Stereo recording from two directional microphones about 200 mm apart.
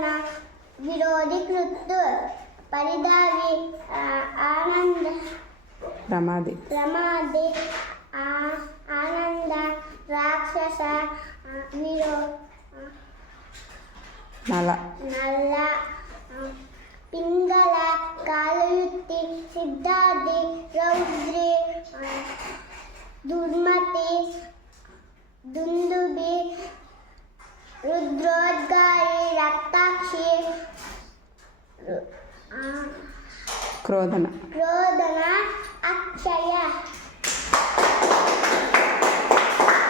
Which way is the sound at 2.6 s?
20° right (ahead or behind).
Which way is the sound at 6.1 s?
20° right (ahead or behind).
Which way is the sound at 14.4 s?
15° right (ahead or behind).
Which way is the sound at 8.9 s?
20° right (ahead or behind).